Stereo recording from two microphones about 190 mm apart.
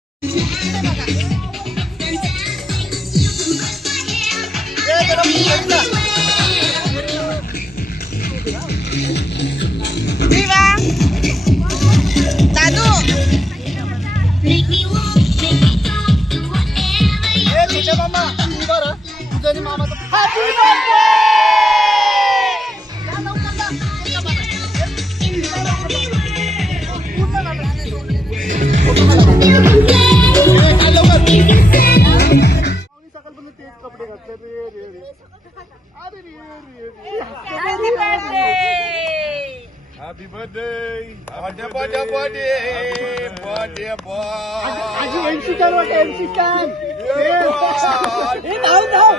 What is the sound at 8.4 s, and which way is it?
Music, 60° left (ahead or behind).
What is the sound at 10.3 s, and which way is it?
Music, centre (ahead or behind).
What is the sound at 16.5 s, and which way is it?
Music, centre (ahead or behind).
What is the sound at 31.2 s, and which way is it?
Music, 40° left (ahead or behind).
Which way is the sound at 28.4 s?
40° right (ahead or behind).